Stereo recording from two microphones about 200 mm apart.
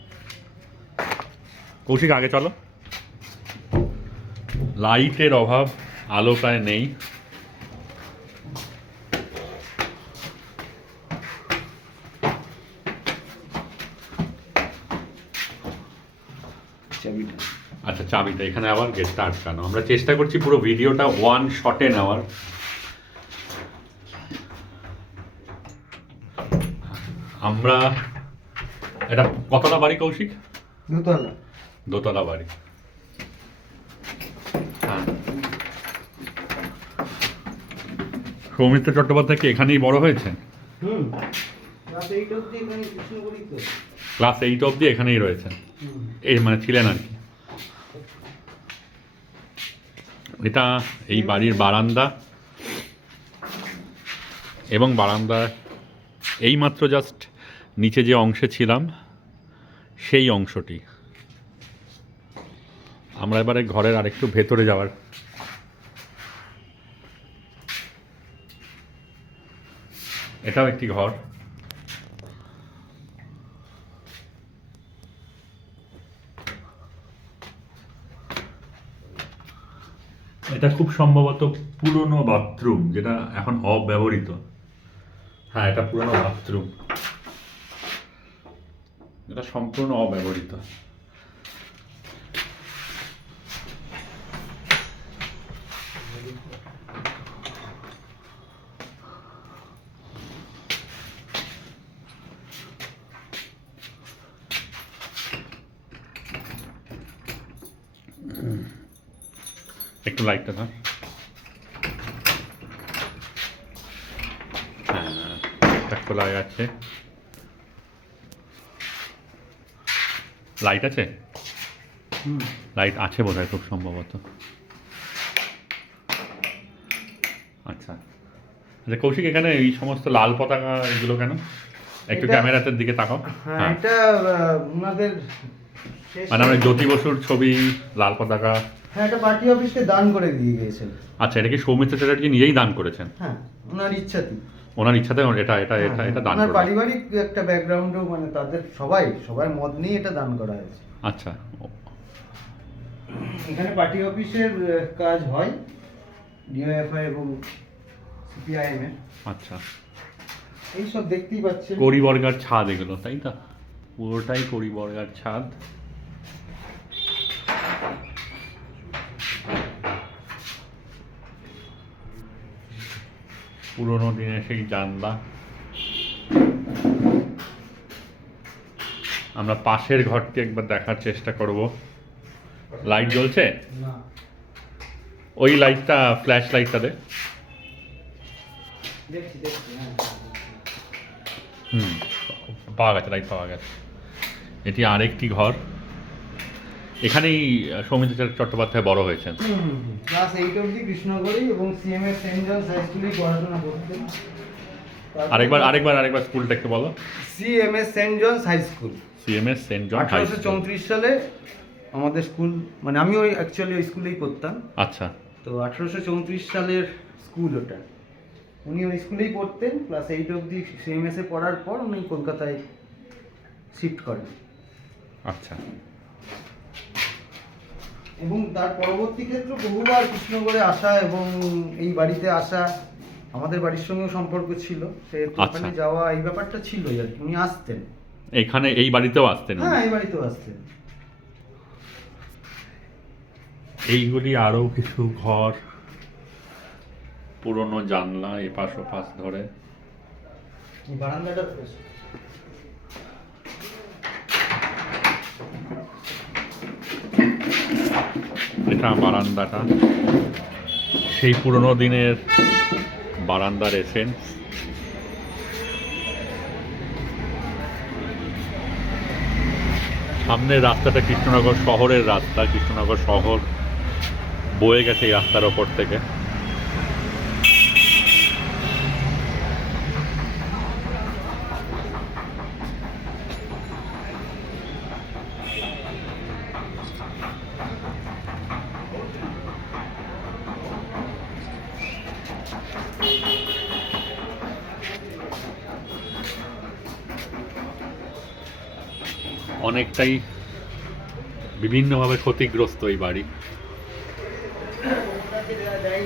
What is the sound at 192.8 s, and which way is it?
A man's voice, 5° left (ahead or behind).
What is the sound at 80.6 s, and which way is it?
Speech, centre (ahead or behind).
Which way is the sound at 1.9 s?
15° right (ahead or behind).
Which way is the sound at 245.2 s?
35° right (ahead or behind).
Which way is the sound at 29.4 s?
5° left (ahead or behind).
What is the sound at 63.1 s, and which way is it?
A man's voice, centre (ahead or behind).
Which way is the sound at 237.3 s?
15° right (ahead or behind).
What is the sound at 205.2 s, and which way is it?
A man's voice, 5° left (ahead or behind).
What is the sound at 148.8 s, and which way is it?
A man's voice, 15° right (ahead or behind).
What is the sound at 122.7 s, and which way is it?
Speech, 5° right (ahead or behind).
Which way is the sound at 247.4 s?
5° right (ahead or behind).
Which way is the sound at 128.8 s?
5° right (ahead or behind).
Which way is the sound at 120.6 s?
5° right (ahead or behind).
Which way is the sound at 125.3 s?
60° right (ahead or behind).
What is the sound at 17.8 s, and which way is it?
Speech, 5° right (ahead or behind).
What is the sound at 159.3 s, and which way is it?
Speech, 5° right (ahead or behind).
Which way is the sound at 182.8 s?
Centre (ahead or behind).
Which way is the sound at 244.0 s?
10° right (ahead or behind).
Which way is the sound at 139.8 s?
20° right (ahead or behind).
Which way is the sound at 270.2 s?
Centre (ahead or behind).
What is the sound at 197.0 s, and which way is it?
A man's voice, 5° right (ahead or behind).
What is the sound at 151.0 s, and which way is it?
Speech, centre (ahead or behind).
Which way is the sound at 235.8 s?
10° right (ahead or behind).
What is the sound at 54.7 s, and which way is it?
Speech, centre (ahead or behind).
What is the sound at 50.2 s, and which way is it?
Speech, 5° right (ahead or behind).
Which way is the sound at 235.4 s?
Centre (ahead or behind).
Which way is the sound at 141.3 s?
Centre (ahead or behind).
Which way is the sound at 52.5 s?
5° right (ahead or behind).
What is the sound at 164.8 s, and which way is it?
Speech, centre (ahead or behind).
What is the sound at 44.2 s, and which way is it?
Speech, 5° right (ahead or behind).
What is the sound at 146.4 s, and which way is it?
Speech, 20° right (ahead or behind).